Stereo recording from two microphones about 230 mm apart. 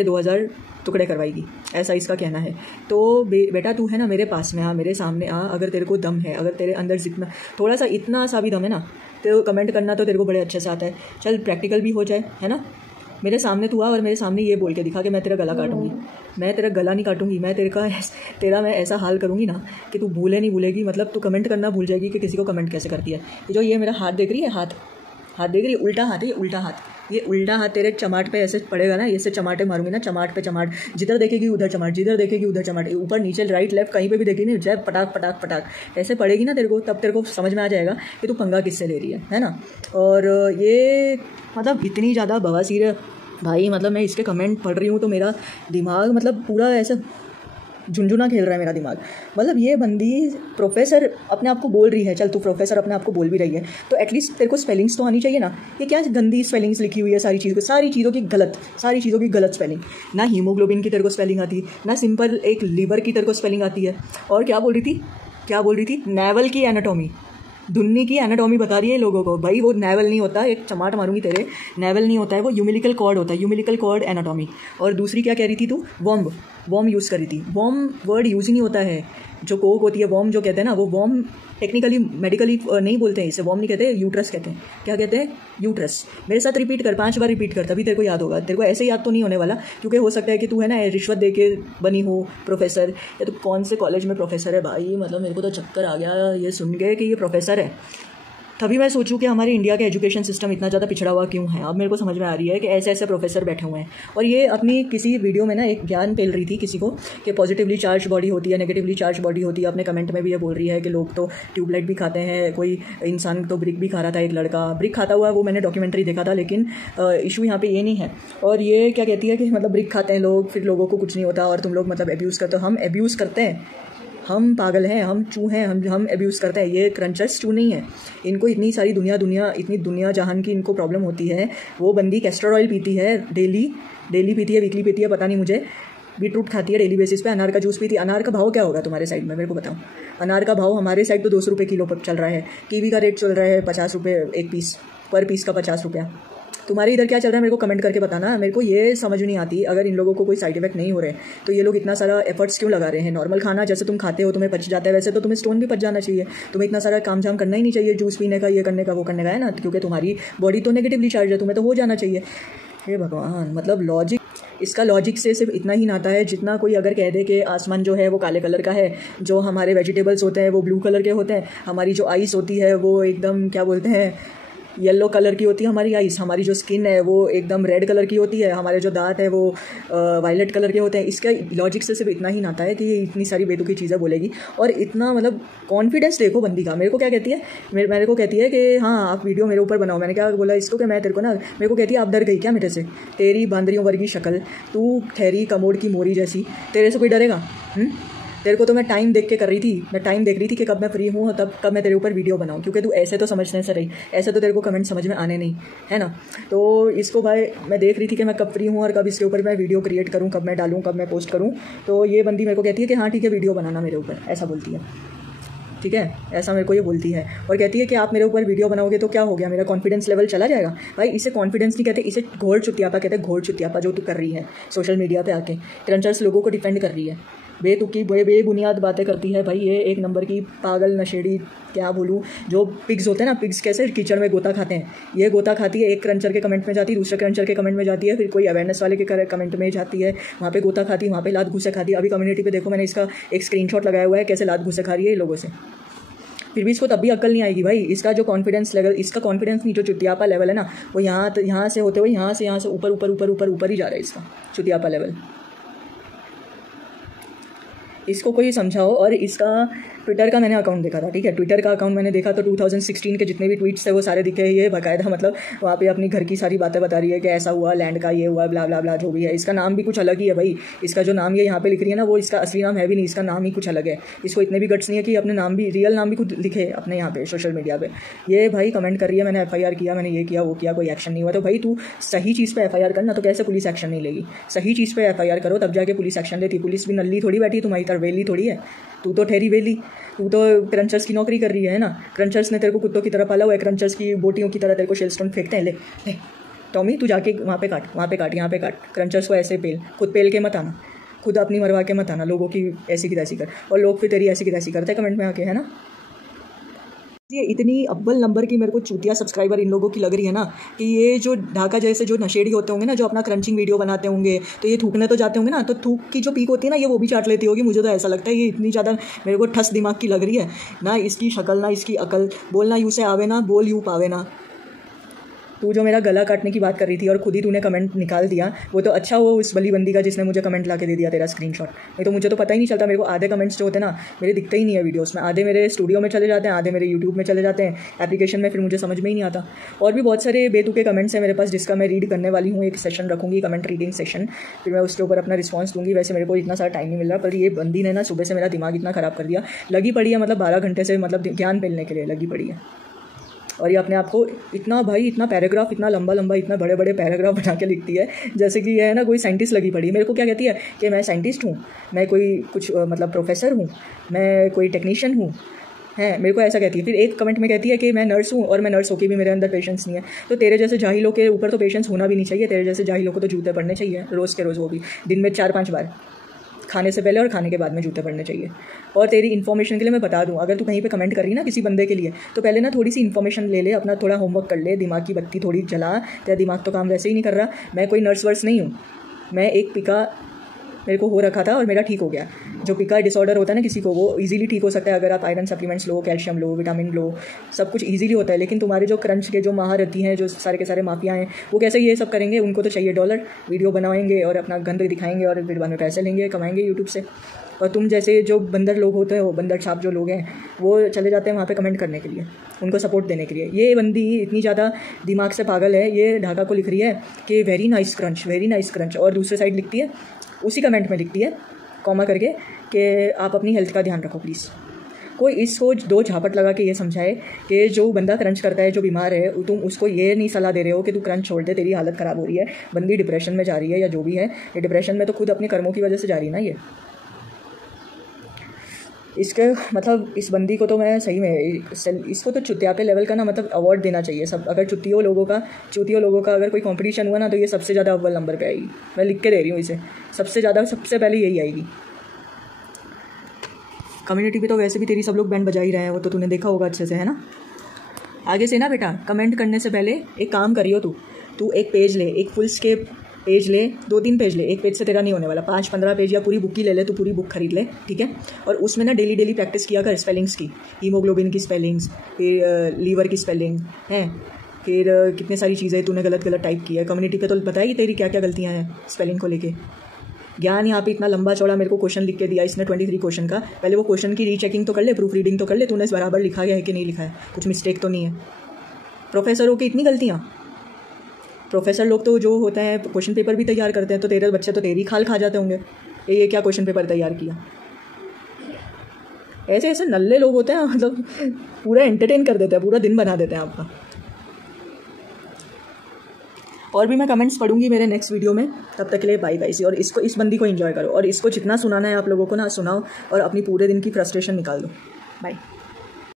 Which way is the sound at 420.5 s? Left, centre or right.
Centre.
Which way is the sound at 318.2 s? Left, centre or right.
Right.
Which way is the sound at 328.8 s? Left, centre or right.
Centre.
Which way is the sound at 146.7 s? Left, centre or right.
Centre.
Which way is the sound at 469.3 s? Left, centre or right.
Centre.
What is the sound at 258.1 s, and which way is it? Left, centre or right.
Speech, centre.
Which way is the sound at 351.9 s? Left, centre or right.
Centre.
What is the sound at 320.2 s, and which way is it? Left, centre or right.
Speech, right.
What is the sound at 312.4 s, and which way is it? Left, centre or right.
A man's voice, centre.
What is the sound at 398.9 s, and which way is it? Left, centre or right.
A woman's voice, centre.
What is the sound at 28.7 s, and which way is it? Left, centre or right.
Speech, centre.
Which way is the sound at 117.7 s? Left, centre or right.
Right.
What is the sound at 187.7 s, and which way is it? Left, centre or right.
Speech, centre.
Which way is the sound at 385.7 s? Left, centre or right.
Centre.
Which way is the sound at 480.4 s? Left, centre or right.
Centre.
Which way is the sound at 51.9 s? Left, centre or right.
Centre.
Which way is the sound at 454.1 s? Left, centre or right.
Centre.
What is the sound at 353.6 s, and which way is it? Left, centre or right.
A man's voice, centre.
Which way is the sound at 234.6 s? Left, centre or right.
Centre.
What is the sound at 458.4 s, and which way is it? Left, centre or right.
Speech, centre.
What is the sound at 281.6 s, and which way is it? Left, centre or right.
Speech, centre.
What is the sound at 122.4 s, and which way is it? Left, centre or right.
Speech, centre.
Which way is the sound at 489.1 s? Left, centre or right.
Centre.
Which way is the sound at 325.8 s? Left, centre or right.
Centre.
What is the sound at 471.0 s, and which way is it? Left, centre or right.
Speech, centre.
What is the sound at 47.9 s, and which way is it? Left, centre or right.
Speech, centre.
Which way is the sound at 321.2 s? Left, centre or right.
Centre.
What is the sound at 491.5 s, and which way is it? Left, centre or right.
Speech, centre.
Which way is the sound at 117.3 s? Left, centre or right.
Centre.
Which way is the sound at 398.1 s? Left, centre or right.
Centre.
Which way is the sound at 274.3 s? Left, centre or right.
Centre.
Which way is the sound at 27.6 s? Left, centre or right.
Right.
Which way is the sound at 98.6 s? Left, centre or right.
Centre.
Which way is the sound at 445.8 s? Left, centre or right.
Centre.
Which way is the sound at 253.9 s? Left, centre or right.
Right.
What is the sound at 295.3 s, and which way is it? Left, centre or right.
Speech, centre.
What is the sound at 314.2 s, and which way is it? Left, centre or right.
Speech, right.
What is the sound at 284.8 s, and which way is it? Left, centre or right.
Speech, centre.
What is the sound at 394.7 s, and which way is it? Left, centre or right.
Speech, centre.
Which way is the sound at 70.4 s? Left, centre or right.
Centre.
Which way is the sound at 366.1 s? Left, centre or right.
Centre.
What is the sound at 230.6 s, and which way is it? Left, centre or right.
Speech, centre.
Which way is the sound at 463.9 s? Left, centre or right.
Centre.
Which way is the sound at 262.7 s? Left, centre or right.
Right.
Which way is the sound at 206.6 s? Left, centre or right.
Centre.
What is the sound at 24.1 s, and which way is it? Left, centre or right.
A woman's voice, left.